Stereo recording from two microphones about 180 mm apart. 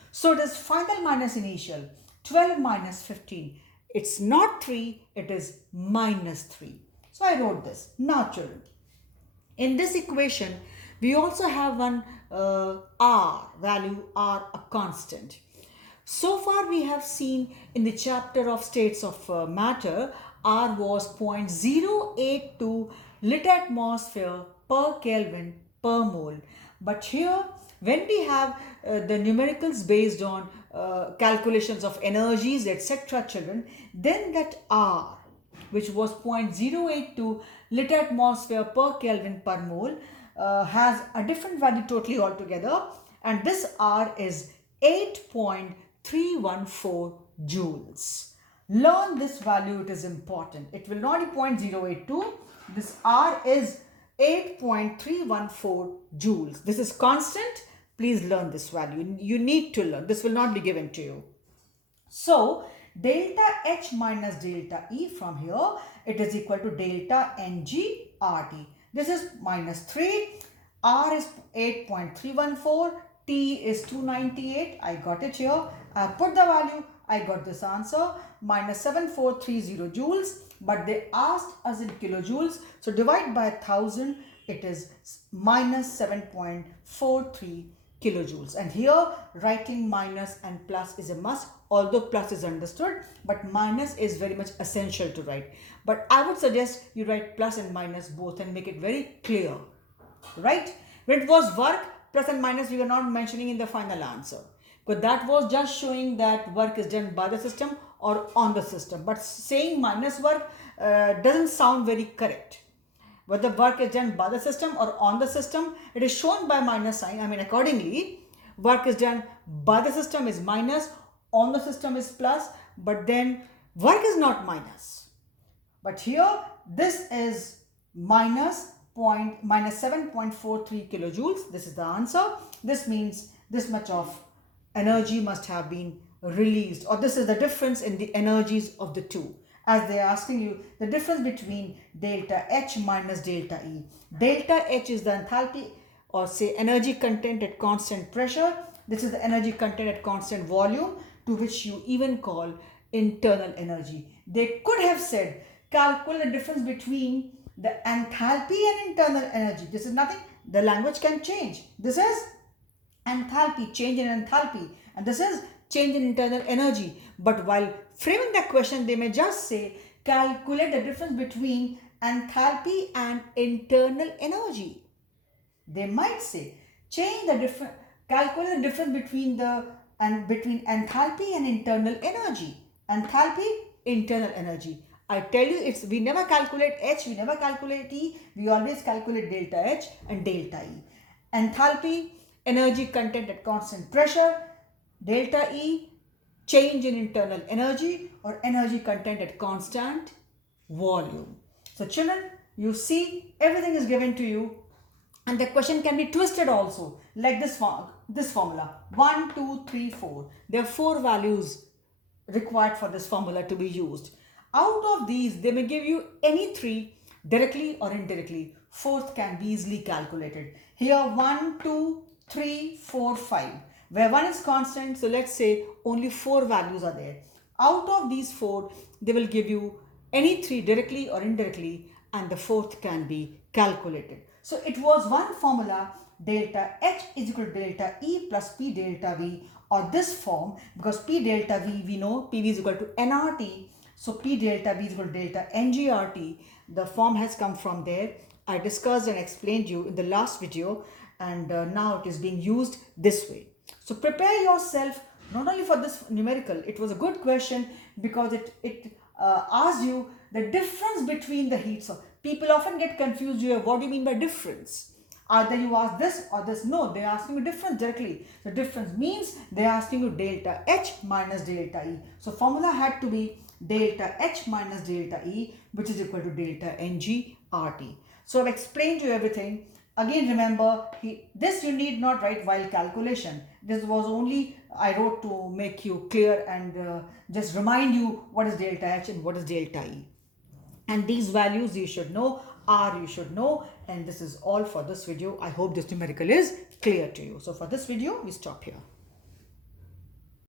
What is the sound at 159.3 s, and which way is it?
A woman's voice, 45° left (ahead or behind).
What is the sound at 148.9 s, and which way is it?
Speech, 20° left (ahead or behind).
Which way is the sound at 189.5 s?
40° left (ahead or behind).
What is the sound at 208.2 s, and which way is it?
A woman's voice, 40° left (ahead or behind).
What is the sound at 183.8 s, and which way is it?
Speech, 40° left (ahead or behind).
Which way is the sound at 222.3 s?
35° left (ahead or behind).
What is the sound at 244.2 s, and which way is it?
A woman's voice, 40° left (ahead or behind).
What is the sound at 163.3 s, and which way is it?
A woman's voice, 40° left (ahead or behind).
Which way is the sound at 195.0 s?
40° left (ahead or behind).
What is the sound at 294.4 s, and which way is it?
Speech, 40° left (ahead or behind).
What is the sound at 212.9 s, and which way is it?
A woman's voice, 40° left (ahead or behind).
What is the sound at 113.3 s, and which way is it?
Speech, 45° left (ahead or behind).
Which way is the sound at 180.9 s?
40° left (ahead or behind).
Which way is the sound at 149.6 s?
40° left (ahead or behind).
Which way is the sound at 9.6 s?
45° left (ahead or behind).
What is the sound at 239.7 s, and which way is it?
A woman's voice, 40° left (ahead or behind).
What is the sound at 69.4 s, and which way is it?
A woman's voice, 40° left (ahead or behind).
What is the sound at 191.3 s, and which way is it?
A woman's voice, 40° left (ahead or behind).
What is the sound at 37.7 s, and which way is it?
A woman's voice, 35° left (ahead or behind).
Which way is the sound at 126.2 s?
45° left (ahead or behind).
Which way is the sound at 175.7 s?
35° left (ahead or behind).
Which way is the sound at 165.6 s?
40° left (ahead or behind).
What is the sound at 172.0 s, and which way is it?
Speech, 45° left (ahead or behind).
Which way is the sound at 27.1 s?
25° left (ahead or behind).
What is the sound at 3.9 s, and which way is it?
A woman's voice, 45° left (ahead or behind).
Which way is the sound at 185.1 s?
40° left (ahead or behind).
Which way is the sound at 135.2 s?
45° left (ahead or behind).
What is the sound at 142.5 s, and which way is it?
A woman's voice, 40° left (ahead or behind).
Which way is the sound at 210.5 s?
40° left (ahead or behind).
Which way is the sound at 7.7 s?
45° left (ahead or behind).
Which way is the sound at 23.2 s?
35° left (ahead or behind).